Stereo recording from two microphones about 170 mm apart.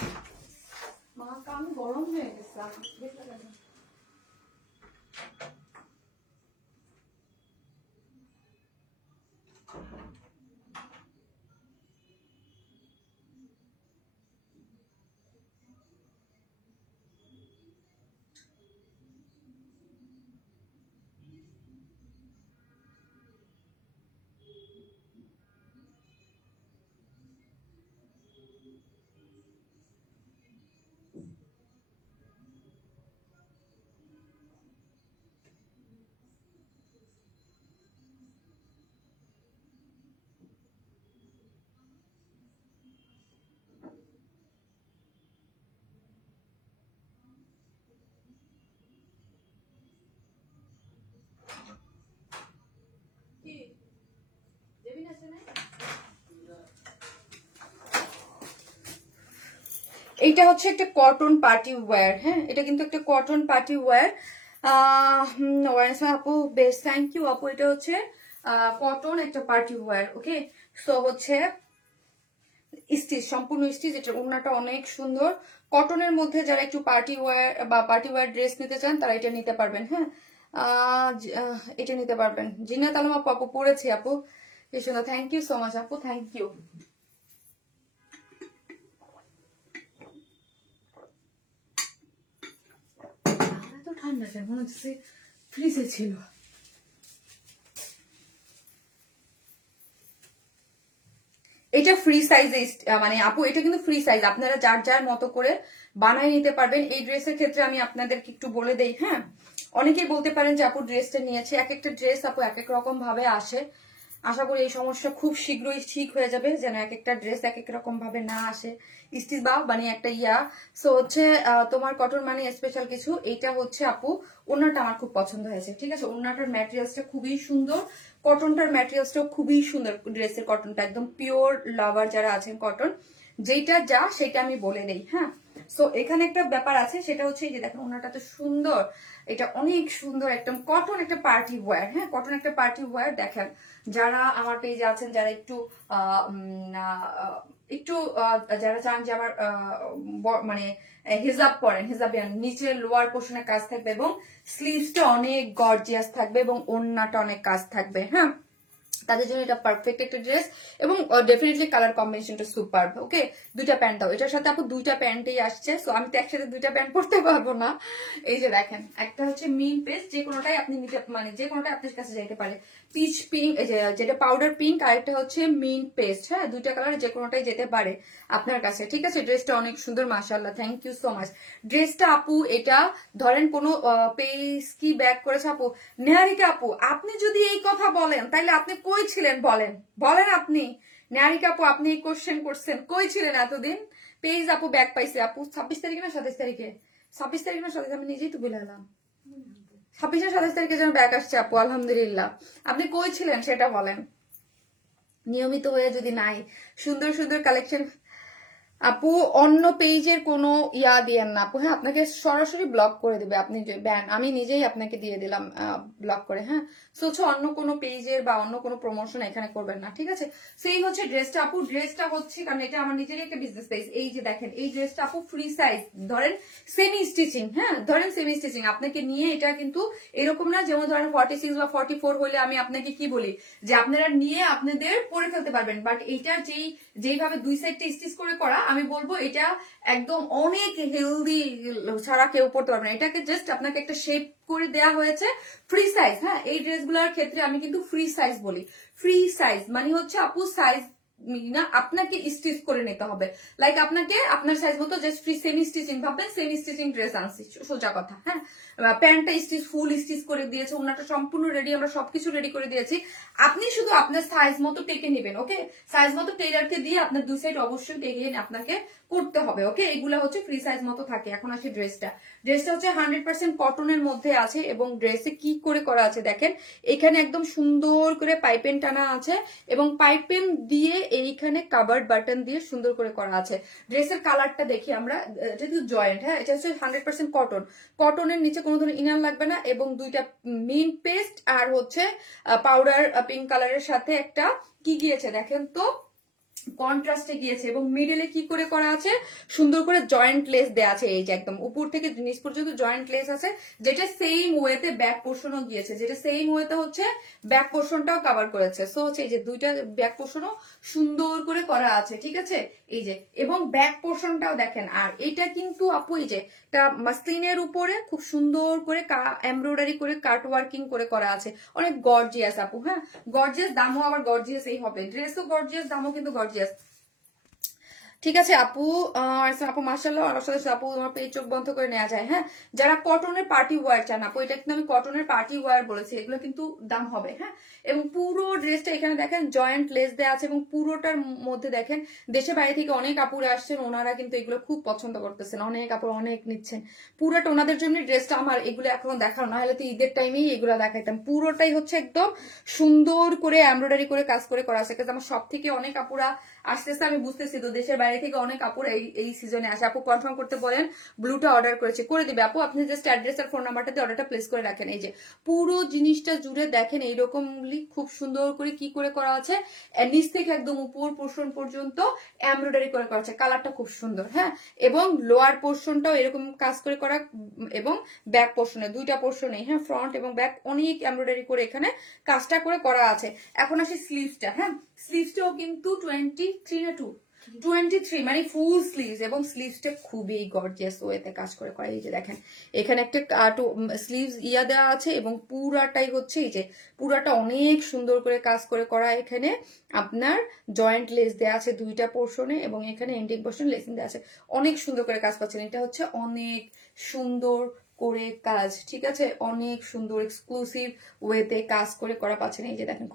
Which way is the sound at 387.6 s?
15° left (ahead or behind).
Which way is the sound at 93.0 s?
10° left (ahead or behind).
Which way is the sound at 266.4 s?
15° left (ahead or behind).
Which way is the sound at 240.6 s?
15° left (ahead or behind).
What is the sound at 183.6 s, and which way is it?
A woman's voice, 20° left (ahead or behind).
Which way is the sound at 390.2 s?
20° left (ahead or behind).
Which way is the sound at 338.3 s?
15° left (ahead or behind).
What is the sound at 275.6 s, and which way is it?
A woman's voice, 25° left (ahead or behind).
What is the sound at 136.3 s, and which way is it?
Speech, 15° left (ahead or behind).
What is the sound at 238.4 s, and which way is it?
Speech, 15° left (ahead or behind).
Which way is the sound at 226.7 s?
15° left (ahead or behind).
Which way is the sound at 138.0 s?
20° left (ahead or behind).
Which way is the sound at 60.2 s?
20° left (ahead or behind).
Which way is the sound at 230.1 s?
15° left (ahead or behind).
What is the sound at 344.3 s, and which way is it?
A woman's voice, 20° left (ahead or behind).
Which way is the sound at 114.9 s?
15° left (ahead or behind).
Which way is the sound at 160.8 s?
25° left (ahead or behind).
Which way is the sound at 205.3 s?
20° left (ahead or behind).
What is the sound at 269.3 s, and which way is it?
A woman's voice, 15° left (ahead or behind).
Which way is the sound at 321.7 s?
20° left (ahead or behind).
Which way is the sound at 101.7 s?
20° left (ahead or behind).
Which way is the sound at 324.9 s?
15° left (ahead or behind).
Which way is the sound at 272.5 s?
15° left (ahead or behind).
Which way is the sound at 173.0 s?
15° left (ahead or behind).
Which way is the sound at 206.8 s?
15° left (ahead or behind).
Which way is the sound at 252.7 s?
15° left (ahead or behind).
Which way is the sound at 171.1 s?
15° left (ahead or behind).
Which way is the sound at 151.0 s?
15° left (ahead or behind).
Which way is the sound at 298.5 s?
20° left (ahead or behind).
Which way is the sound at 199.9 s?
15° left (ahead or behind).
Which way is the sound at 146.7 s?
15° left (ahead or behind).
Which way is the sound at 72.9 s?
15° left (ahead or behind).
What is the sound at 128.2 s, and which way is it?
A woman's voice, 15° left (ahead or behind).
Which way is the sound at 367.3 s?
25° left (ahead or behind).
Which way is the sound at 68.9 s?
15° left (ahead or behind).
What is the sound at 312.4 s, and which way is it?
Speech, 15° left (ahead or behind).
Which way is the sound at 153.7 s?
15° left (ahead or behind).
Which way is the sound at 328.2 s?
20° left (ahead or behind).